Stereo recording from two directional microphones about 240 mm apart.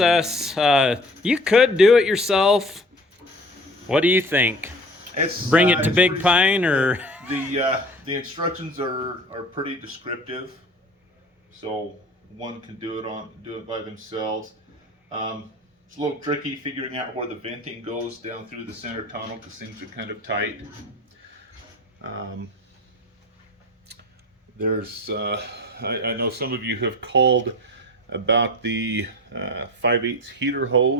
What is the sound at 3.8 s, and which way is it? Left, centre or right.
Speech, centre.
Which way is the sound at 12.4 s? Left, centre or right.
Centre.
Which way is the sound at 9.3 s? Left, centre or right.
Right.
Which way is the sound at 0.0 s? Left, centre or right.
Centre.